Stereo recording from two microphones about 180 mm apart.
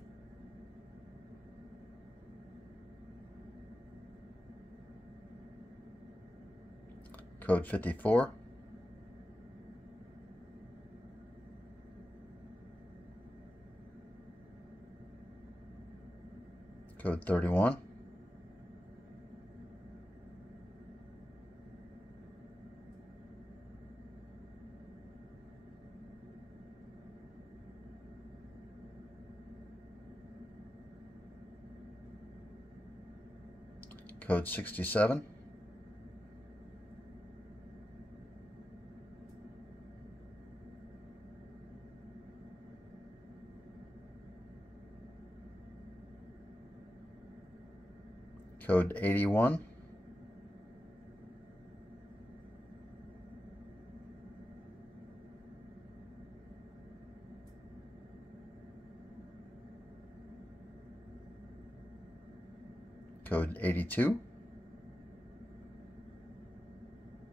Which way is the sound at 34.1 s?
10° left (ahead or behind).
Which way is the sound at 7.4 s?
10° left (ahead or behind).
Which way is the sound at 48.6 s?
10° left (ahead or behind).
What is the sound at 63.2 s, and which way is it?
Speech, 10° left (ahead or behind).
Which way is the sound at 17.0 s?
10° left (ahead or behind).